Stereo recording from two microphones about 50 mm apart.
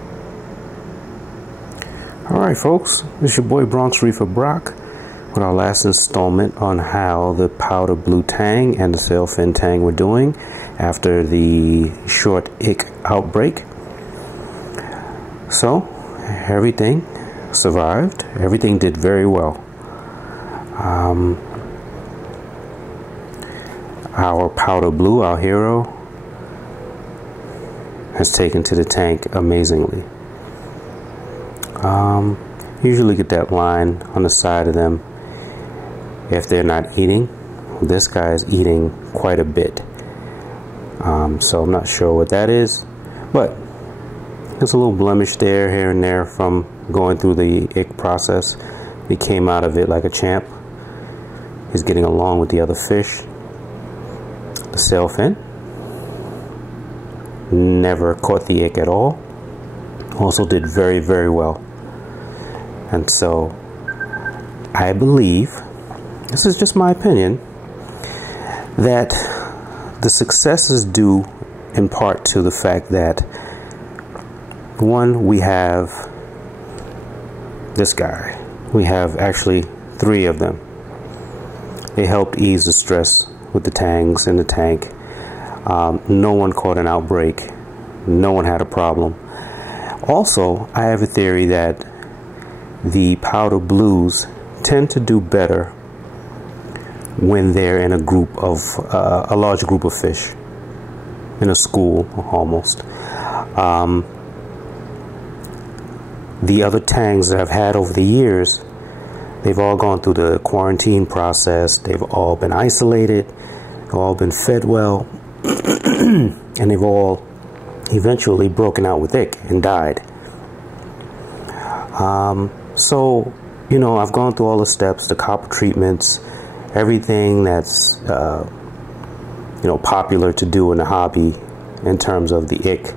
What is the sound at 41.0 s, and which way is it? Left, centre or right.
Speech, left.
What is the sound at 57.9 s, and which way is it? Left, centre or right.
Speech, left.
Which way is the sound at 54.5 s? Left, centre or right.
Left.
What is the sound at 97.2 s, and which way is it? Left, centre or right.
Speech, left.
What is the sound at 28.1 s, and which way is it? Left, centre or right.
Speech, left.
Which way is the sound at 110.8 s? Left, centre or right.
Left.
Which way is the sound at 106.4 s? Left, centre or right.
Left.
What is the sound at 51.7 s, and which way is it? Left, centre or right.
Speech, left.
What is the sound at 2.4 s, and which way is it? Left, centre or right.
Speech, left.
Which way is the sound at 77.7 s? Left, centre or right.
Left.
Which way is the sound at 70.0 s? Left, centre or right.
Left.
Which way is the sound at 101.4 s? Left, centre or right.
Left.